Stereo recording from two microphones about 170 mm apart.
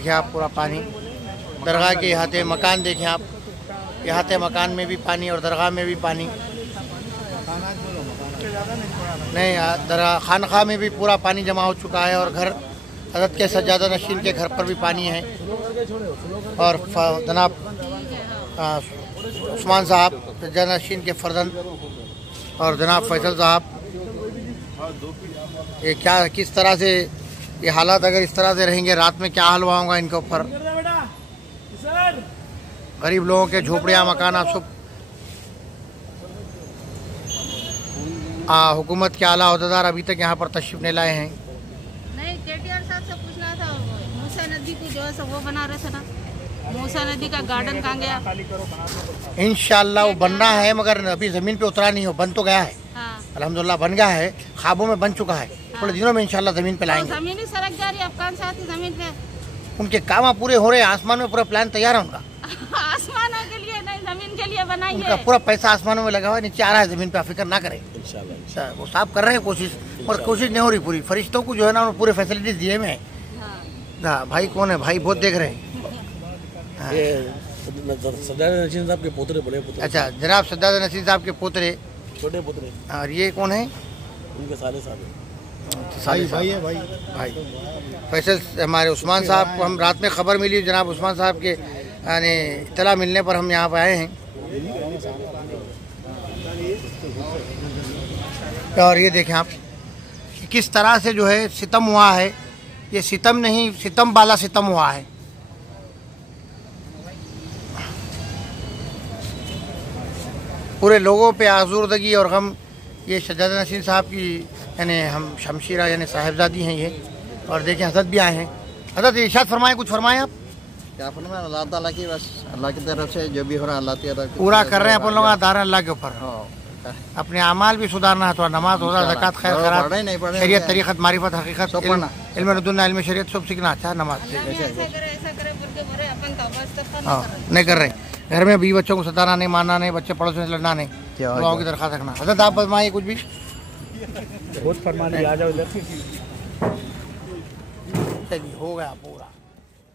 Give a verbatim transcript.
देखिए आप पूरा पानी दरगाह के यहाँ थे मकान देखें आप, यहाँ थे मकान में भी पानी और दरगाह में भी पानी, नहीं दरगाह खानखा में भी पूरा पानी जमा हो चुका है और घर हज़रत के सज्जादा नशीन के घर पर भी पानी है। और जनाब उस्मान साहब सज्जादा नशीन के फर्जंद और जनाब फैसल साहब, ये क्या किस तरह से ये हालात अगर इस तरह से रहेंगे रात में क्या हाल होगा इनके ऊपर। गरीब लोगों के झोपड़ियाँ मकान आप सब हुकूमत के आला अहदेदार अभी तक यहाँ पर तशरीफ नहीं लाए हैं। नहीं केटीआर साहब से पूछना था, मूसा नदी को जो है वो बना रहे थे ना, मूसा नदी का गार्डन कहाँ गया? इंशाल्लाह वो बनना है मगर अभी ज़मीन पे उतरा नहीं हो, बन तो गया है। हाँ। अल्हम्दुलिल्लाह बन गया है, ख्वाबों में बन चुका है। हाँ। थोड़े दिनों में इंशाल्लाह ज़मीन पे लाएंगे। ज़मीन ही सड़क जा रही है, अफगान साथी ज़मीन पे उनके काम पूरे हो रहे हैं, आसमान में पूरा प्लान तैयार है उनका। आसमानों के लिए नहीं ज़मीन के लिए बनाई है, उनका पूरा पैसा आसमानों में लगा हुआ है, नीचे आ रहा है ज़मीन पे, आप फिक्र ना करें इंशाल्लाह। वो साफ कर रहे हैं कोशिश, पर कोशिश नहीं हो रही पूरी। फरिश्तों को जो है ना उन्होंने पूरे फैसिलिटीज दिए में। हाँ भाई कौन है भाई, बहुत देख रहे हैं। सज्जादा नशीन साहब के पोतरे, बड़े पोतरे। अच्छा जनाब सज्जादा नशीन साहब के पोतरे, छोटे पोतरे। और ये कौन है? उनके साले साहब साले भाई है भाई भाई फैसल हमारे उस्मान साहब को हम रात में खबर मिली, जनाब उस्मान साहब के यानी इतला मिलने पर हम यहाँ पर आए हैं। और ये देखें आप किस तरह से जो है सितम हुआ है, ये सितम नहीं सितम वाला सितम हुआ है। पूरे लोगों पे आज़ूरदगी और गम। ये सज्जादा नशीन साहब की यानी हम शमशीरा यानी साहिबजादी हैं ये। और देखें हज़रत भी आए हैं। हज़रत इरशाद फरमाएं, कुछ फरमाएं आप। क्या फरमाएं? अल्लाह ताला की बस अल्लाह की तरफ से जो भी हो रहा है अल्लाह ताला पूरा कर रहे हैं अपन लोग, दार अल्लाह के ऊपर। अपने अमाल भी सुधारना है, थोड़ा नमाज रोज़ा ज़कात खैर खैरात शरीयत तरीक़त मारिफत हकीकत इल्म दुनिया इल्म शरीयत सब सीखना। अच्छा नमाज नहीं कर रहे, घर में भी बच्चों को सताना नहीं, मारना नहीं, बच्चे पड़ोस में लड़ना नहीं, दुआओं की दरख्वास्त रखना। हज़रत आप फरमाइए कुछ भी। बहुत फरमाने आ जाओ इधर। चलिए हो गया पूरा।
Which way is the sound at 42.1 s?
15° right (ahead or behind).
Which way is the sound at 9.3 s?
5° left (ahead or behind).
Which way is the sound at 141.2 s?
25° left (ahead or behind).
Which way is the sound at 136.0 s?
65° left (ahead or behind).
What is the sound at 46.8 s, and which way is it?
A man's voice, centre (ahead or behind).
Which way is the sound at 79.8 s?
5° left (ahead or behind).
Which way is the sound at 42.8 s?
25° right (ahead or behind).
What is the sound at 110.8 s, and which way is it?
A man's voice, 5° left (ahead or behind).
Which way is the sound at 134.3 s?
35° left (ahead or behind).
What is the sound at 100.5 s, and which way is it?
A man's voice, 5° left (ahead or behind).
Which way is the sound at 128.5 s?
5° left (ahead or behind).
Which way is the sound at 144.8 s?
65° right (ahead or behind).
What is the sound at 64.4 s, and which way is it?
A man's voice, 5° left (ahead or behind).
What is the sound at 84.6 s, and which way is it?
Speech, 40° right (ahead or behind).